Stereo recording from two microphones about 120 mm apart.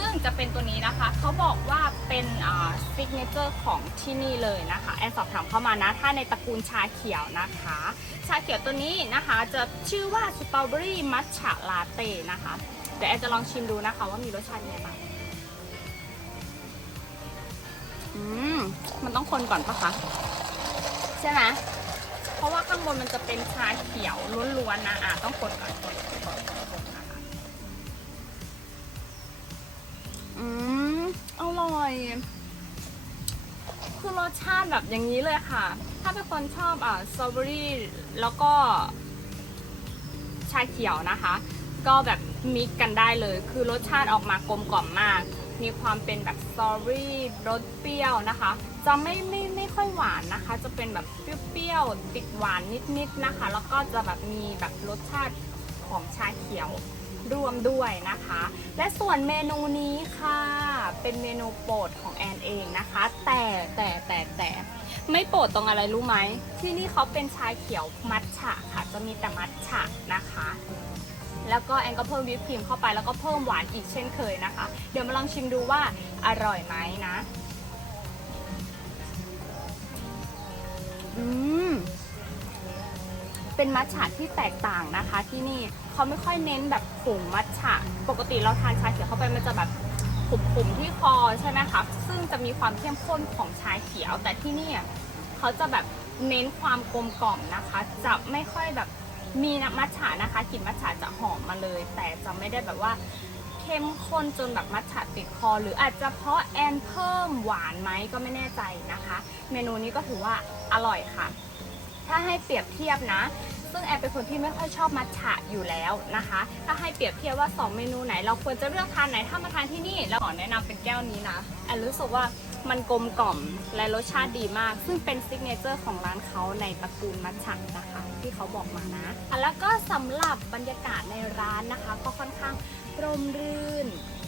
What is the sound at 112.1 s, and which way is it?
A child's voice, 10° right (ahead or behind).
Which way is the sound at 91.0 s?
15° right (ahead or behind).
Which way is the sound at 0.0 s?
5° right (ahead or behind).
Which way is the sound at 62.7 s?
20° right (ahead or behind).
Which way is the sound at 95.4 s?
15° right (ahead or behind).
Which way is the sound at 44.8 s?
5° right (ahead or behind).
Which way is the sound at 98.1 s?
10° right (ahead or behind).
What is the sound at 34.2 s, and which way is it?
A woman's voice, 5° right (ahead or behind).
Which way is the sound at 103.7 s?
10° right (ahead or behind).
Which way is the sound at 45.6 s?
10° right (ahead or behind).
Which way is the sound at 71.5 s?
10° right (ahead or behind).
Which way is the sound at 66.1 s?
25° right (ahead or behind).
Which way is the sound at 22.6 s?
15° right (ahead or behind).